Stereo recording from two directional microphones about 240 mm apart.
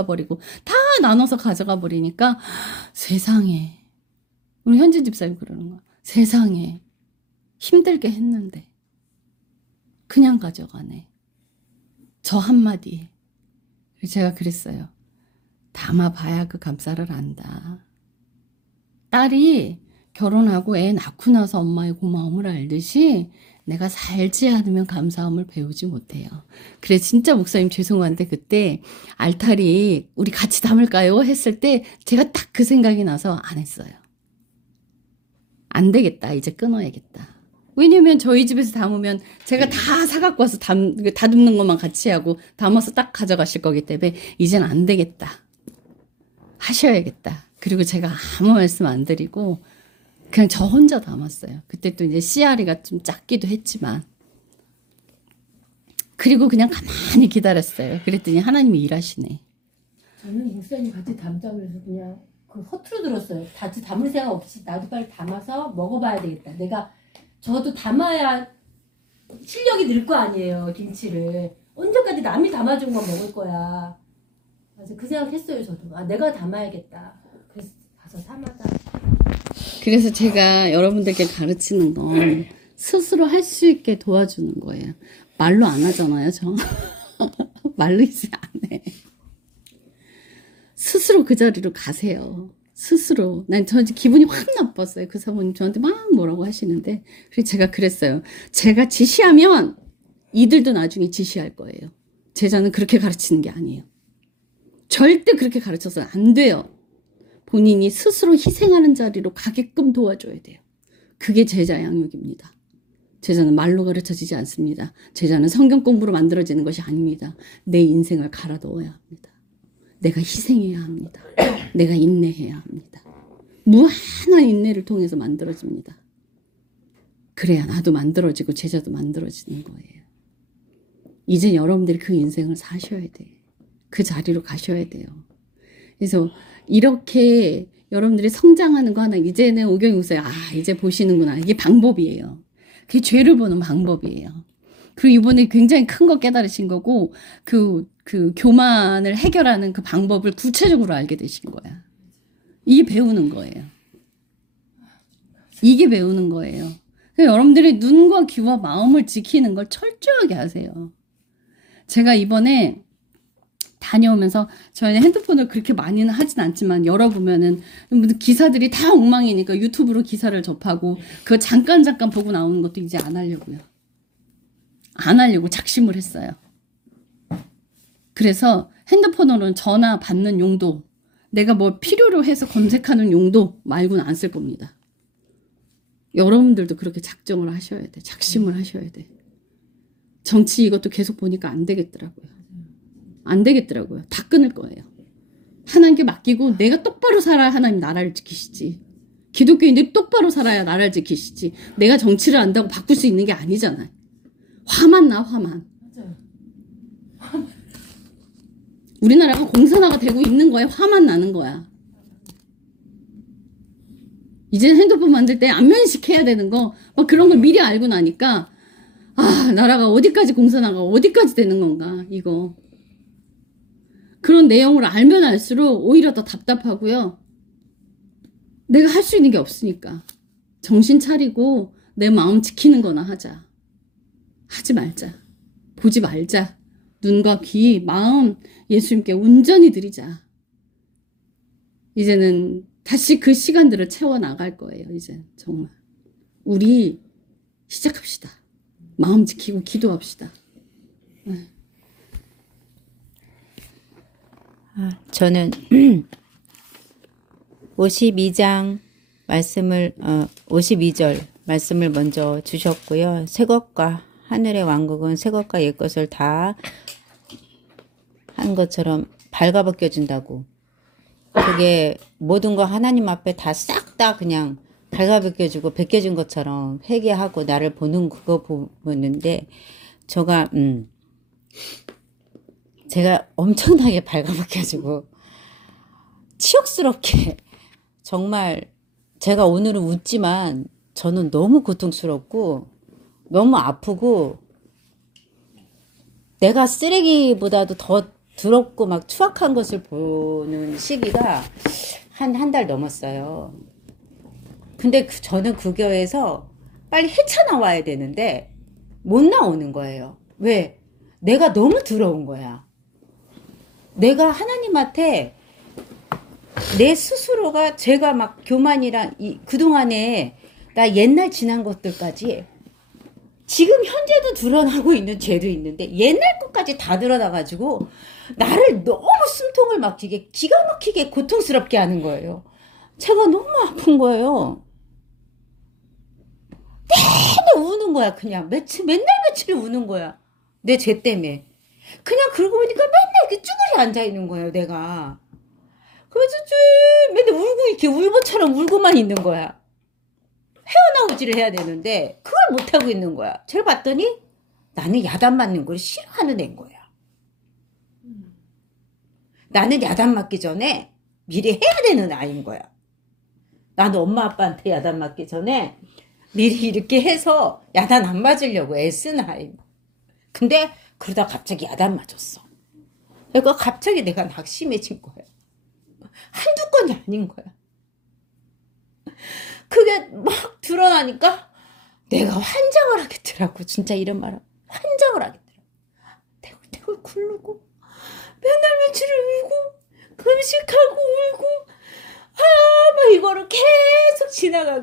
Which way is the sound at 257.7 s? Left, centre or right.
Right.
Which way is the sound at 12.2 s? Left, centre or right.
Right.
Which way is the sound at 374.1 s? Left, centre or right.
Right.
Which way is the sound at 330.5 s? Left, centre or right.
Right.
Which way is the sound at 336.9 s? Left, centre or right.
Right.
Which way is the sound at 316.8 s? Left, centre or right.
Right.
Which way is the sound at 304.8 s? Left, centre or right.
Right.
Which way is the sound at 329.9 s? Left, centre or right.
Right.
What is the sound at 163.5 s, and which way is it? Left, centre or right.
Speech, right.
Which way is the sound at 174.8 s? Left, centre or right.
Right.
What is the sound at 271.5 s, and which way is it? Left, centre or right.
Speech, right.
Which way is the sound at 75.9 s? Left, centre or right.
Right.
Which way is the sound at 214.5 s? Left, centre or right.
Right.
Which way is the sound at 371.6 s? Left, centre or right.
Right.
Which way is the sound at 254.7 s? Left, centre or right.
Right.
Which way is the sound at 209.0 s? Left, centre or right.
Right.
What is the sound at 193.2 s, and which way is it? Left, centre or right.
A woman's voice, right.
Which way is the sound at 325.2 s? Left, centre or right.
Right.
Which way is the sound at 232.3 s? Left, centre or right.
Right.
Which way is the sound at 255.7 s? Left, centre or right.
Right.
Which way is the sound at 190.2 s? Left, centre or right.
Right.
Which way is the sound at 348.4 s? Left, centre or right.
Right.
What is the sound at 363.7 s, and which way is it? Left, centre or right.
Speech, right.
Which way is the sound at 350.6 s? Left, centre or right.
Right.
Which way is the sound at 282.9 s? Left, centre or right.
Right.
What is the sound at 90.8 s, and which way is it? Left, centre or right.
Speech, right.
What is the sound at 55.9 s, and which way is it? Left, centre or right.
A woman's voice, right.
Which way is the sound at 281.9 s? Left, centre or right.
Right.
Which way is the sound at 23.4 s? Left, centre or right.
Right.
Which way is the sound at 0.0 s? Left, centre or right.
Right.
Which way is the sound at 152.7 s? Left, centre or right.
Right.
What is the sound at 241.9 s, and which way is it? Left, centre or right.
A woman's voice, right.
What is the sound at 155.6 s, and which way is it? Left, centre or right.
Speech, right.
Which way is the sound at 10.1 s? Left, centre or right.
Right.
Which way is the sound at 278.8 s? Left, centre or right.
Right.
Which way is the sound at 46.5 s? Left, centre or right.
Right.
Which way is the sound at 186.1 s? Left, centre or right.
Right.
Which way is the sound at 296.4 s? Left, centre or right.
Right.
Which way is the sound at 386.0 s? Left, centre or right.
Right.